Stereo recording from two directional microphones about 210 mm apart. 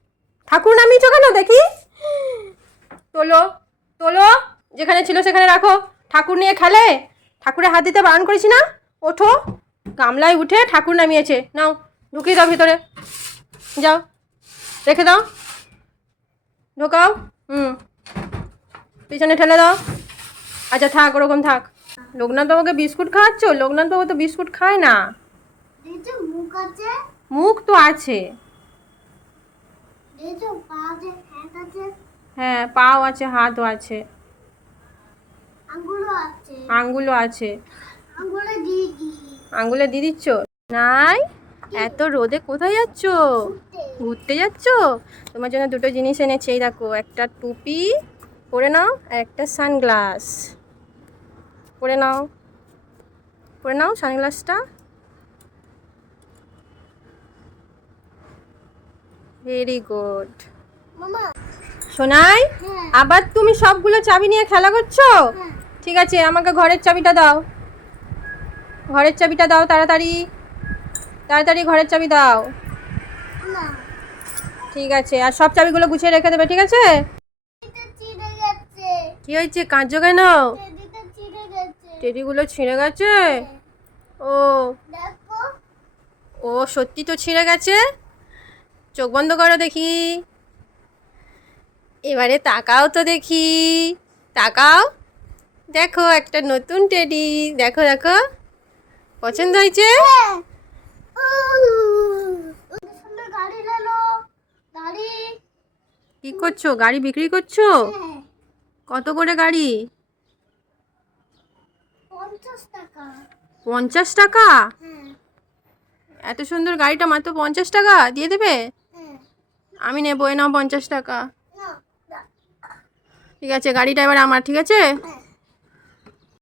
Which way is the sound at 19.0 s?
5° left (ahead or behind).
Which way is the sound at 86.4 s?
Centre (ahead or behind).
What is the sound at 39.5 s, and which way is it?
Speech, centre (ahead or behind).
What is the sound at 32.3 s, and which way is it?
Speech, centre (ahead or behind).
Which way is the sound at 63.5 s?
5° right (ahead or behind).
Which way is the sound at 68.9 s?
Centre (ahead or behind).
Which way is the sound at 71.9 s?
Centre (ahead or behind).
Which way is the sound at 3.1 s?
10° right (ahead or behind).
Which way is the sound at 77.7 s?
15° right (ahead or behind).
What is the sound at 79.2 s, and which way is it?
A woman's voice, centre (ahead or behind).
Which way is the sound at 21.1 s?
5° left (ahead or behind).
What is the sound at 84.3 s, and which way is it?
Child singing, 5° left (ahead or behind).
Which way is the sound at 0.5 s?
10° right (ahead or behind).